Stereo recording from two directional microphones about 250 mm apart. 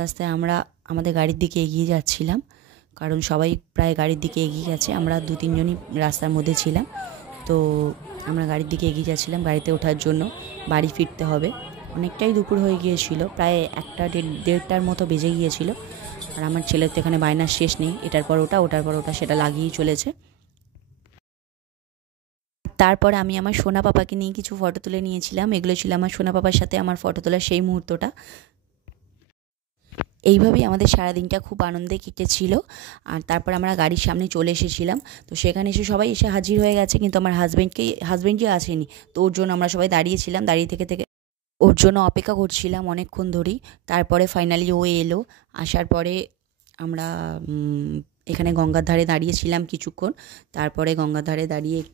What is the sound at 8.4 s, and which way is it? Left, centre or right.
A woman's voice, right.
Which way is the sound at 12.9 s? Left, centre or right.
Right.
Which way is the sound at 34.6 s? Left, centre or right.
Right.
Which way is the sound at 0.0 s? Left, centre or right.
Right.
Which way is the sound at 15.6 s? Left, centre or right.
Right.